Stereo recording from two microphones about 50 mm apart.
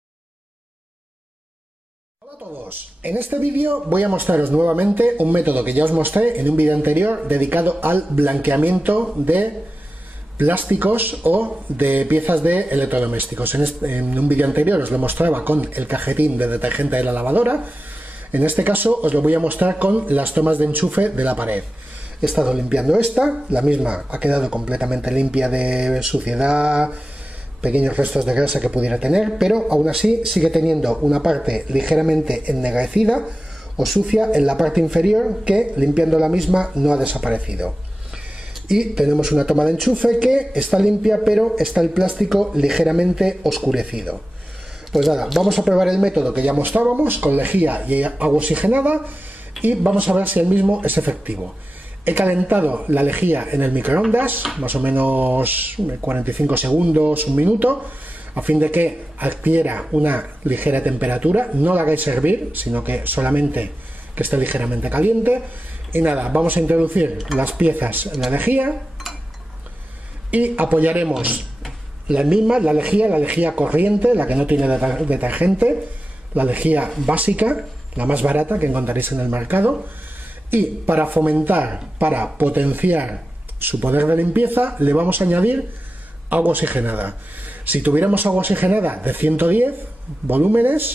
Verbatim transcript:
Hola a todos, en este vídeo voy a mostraros nuevamente un método que ya os mostré en un vídeo anterior dedicado al blanqueamiento de plásticos o de piezas de electrodomésticos. En, este, en un vídeo anterior os lo mostraba con el cajetín de detergente de la lavadora. En este caso os lo voy a mostrar con las tomas de enchufe de la pared. He estado limpiando esta, la misma ha quedado completamente limpia de suciedad, pequeños restos de grasa que pudiera tener, pero aún así sigue teniendo una parte ligeramente ennegrecida o sucia en la parte inferior que limpiando la misma no ha desaparecido. Y tenemos una toma de enchufe que está limpia, pero está el plástico ligeramente oscurecido. Pues nada, vamos a probar el método que ya mostrábamos con lejía y agua oxigenada y vamos a ver si el mismo es efectivo. He calentado la lejía en el microondas, más o menos cuarenta y cinco segundos, un minuto, a fin de que adquiera una ligera temperatura. No la hagáis hervir, sino que solamente que esté ligeramente caliente. Y nada, vamos a introducir las piezas en la lejía y apoyaremos las mismas, la lejía, la lejía corriente, la que no tiene detergente, la lejía básica, la más barata que encontraréis en el mercado. Y para fomentar, para potenciar su poder de limpieza, le vamos a añadir agua oxigenada. Si tuviéramos agua oxigenada de ciento diez volúmenes,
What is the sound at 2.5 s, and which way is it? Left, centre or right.
Speech, right.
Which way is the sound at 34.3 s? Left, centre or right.
Centre.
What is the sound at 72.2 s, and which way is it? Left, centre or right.
Speech, centre.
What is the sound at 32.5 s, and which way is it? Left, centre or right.
Speech, right.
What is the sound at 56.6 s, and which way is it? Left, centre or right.
Speech, centre.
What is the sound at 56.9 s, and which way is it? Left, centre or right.
Speech, right.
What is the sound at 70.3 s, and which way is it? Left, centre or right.
Speech, right.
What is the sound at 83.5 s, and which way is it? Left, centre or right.
Speech, right.